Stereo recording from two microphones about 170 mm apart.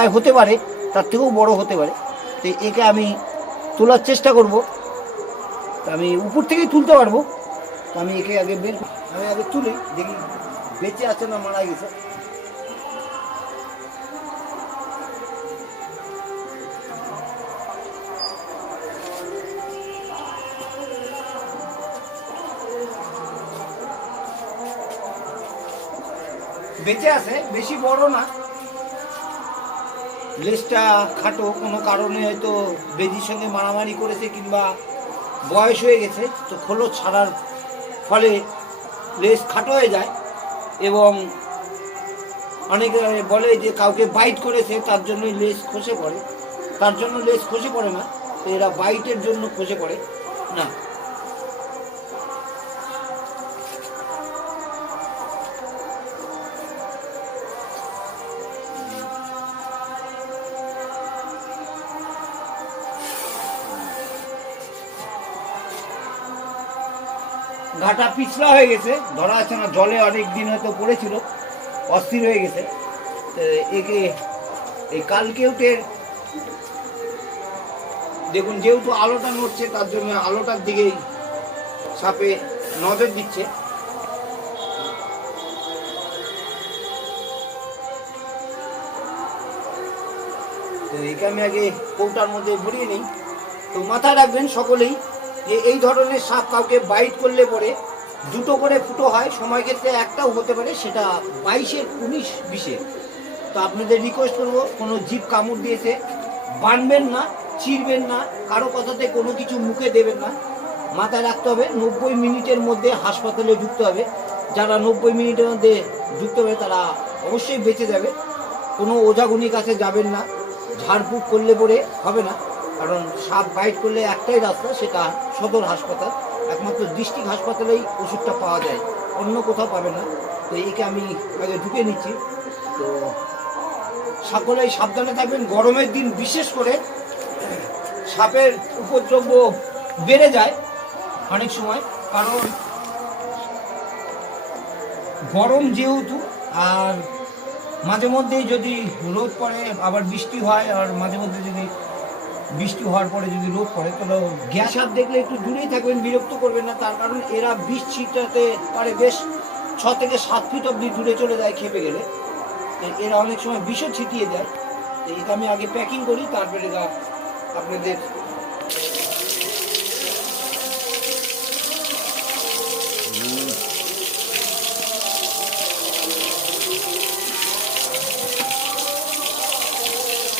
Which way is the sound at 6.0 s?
5° right (ahead or behind).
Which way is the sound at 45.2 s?
35° left (ahead or behind).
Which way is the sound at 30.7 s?
45° left (ahead or behind).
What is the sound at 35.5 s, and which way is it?
Speech, 40° left (ahead or behind).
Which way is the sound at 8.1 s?
20° right (ahead or behind).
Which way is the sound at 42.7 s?
35° left (ahead or behind).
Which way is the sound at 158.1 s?
35° left (ahead or behind).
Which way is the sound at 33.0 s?
45° left (ahead or behind).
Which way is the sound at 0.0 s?
10° right (ahead or behind).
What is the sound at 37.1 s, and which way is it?
A man's voice, 35° left (ahead or behind).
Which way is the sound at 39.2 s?
35° left (ahead or behind).